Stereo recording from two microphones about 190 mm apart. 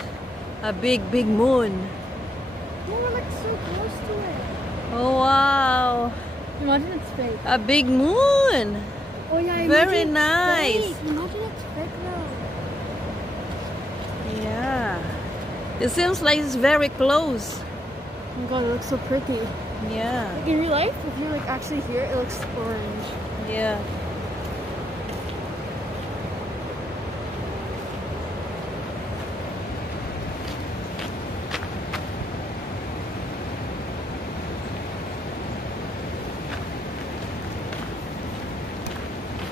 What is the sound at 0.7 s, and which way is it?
Speech, 5° left (ahead or behind).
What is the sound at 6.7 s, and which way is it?
Speech, 60° right (ahead or behind).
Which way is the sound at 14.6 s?
5° left (ahead or behind).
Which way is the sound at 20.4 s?
35° right (ahead or behind).